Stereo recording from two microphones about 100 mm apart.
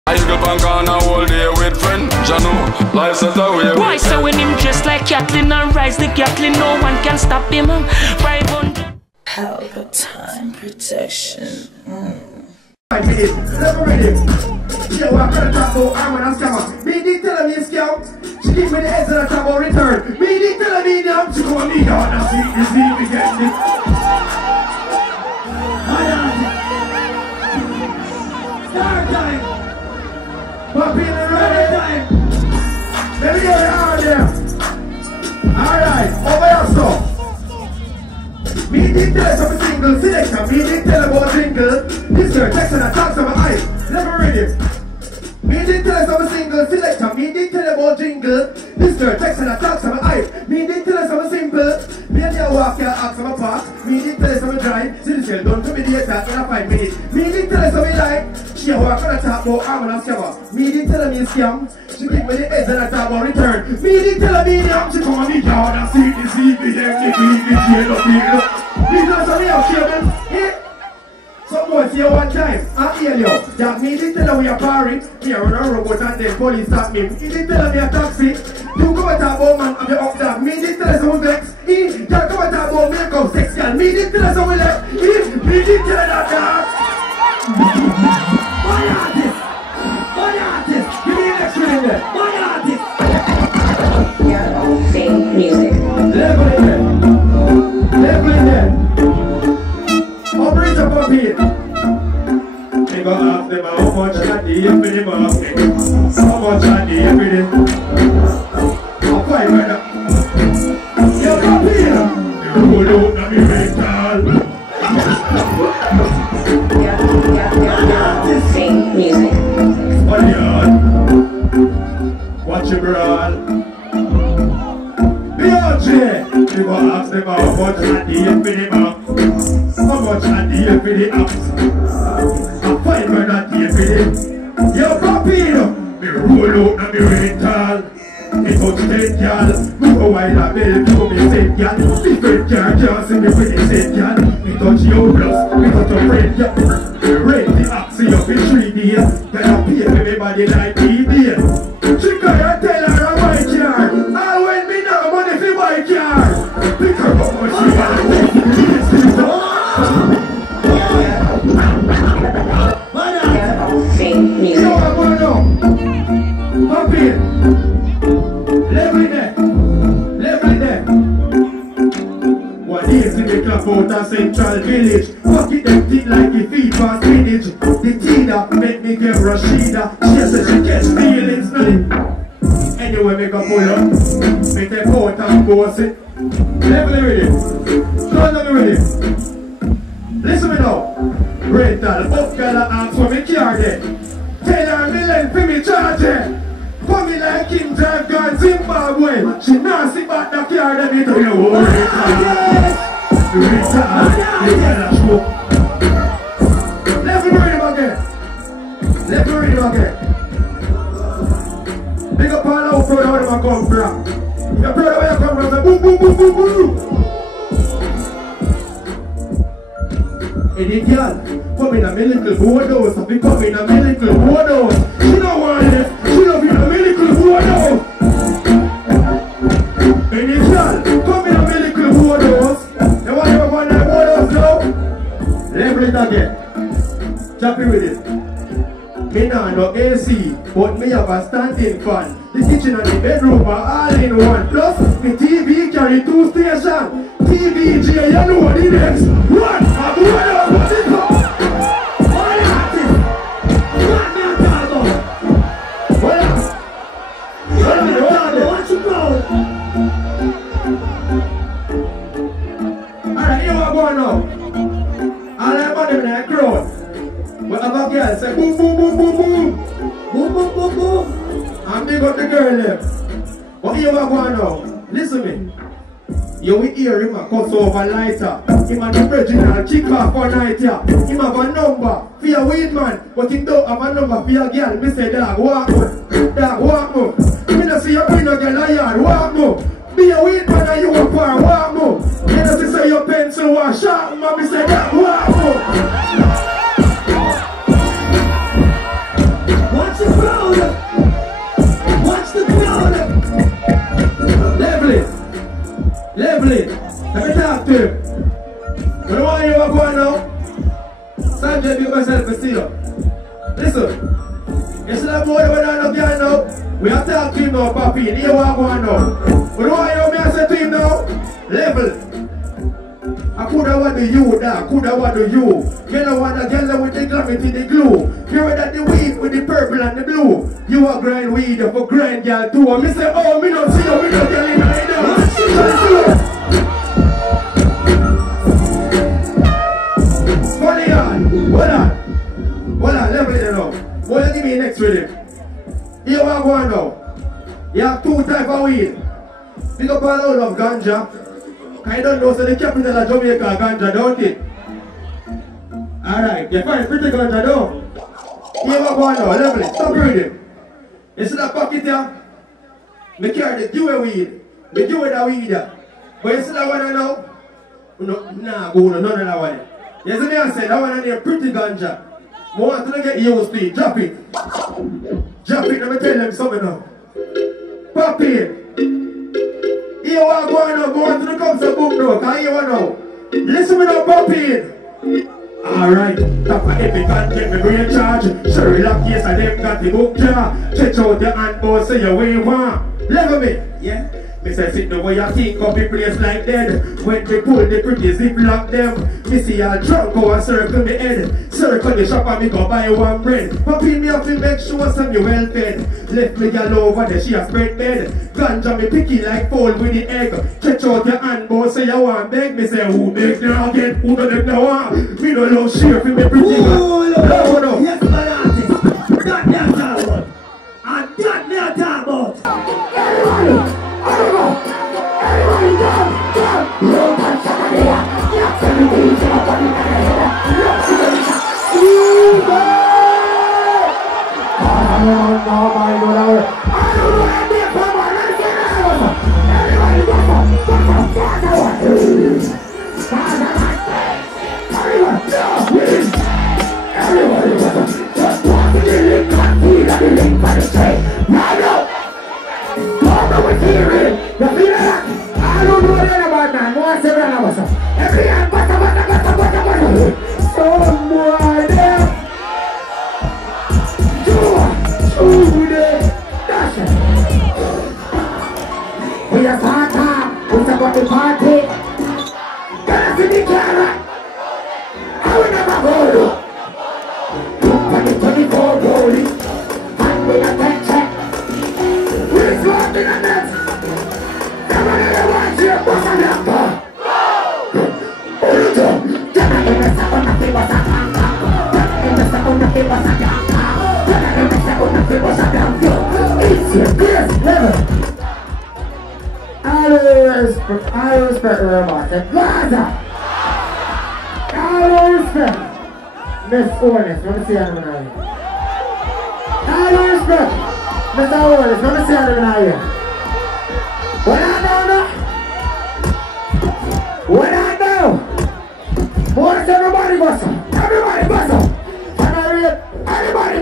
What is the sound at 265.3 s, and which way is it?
A man's voice, 40° left (ahead or behind).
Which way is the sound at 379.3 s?
35° left (ahead or behind).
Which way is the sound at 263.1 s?
45° left (ahead or behind).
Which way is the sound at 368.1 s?
45° left (ahead or behind).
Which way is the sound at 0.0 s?
Centre (ahead or behind).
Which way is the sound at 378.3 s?
45° left (ahead or behind).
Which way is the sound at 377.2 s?
35° left (ahead or behind).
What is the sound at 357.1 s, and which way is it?
A man's voice, 45° left (ahead or behind).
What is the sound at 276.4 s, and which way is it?
Speech, 40° left (ahead or behind).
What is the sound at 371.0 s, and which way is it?
A man's voice, 45° left (ahead or behind).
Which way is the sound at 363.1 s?
45° left (ahead or behind).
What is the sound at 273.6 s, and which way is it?
A man's voice, 40° left (ahead or behind).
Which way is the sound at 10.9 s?
Centre (ahead or behind).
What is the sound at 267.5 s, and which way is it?
Speech, 45° left (ahead or behind).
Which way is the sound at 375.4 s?
45° left (ahead or behind).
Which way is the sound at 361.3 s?
35° left (ahead or behind).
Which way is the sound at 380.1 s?
50° left (ahead or behind).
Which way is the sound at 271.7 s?
40° left (ahead or behind).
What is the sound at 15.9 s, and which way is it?
Music, 35° left (ahead or behind).